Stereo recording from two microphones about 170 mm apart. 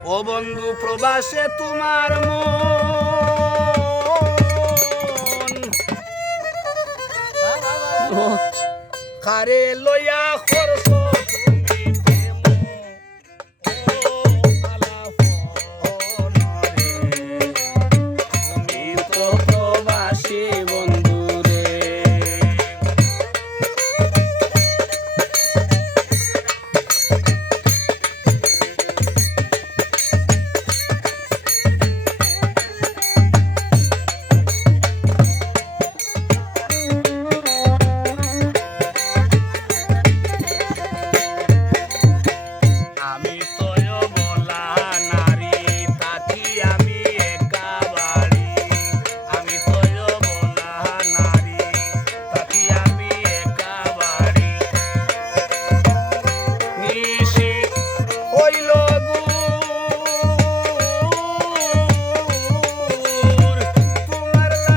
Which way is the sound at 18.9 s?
60° right (ahead or behind).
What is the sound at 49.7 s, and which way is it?
Music, 50° right (ahead or behind).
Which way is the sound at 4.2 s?
15° left (ahead or behind).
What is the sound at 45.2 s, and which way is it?
Music, 65° right (ahead or behind).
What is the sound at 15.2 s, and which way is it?
Music, 50° right (ahead or behind).